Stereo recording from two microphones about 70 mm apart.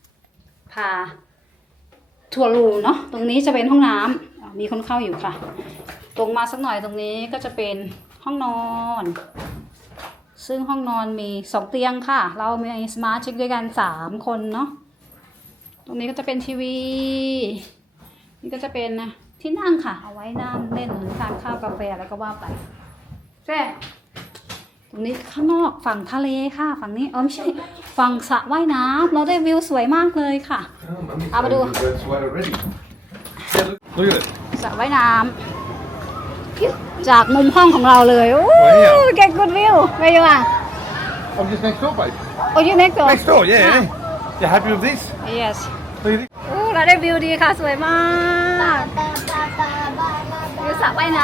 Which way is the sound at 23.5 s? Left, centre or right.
Centre.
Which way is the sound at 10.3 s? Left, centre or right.
Centre.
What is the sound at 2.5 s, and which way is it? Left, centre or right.
A woman's voice, centre.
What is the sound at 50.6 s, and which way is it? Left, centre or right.
Speech, centre.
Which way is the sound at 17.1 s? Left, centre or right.
Centre.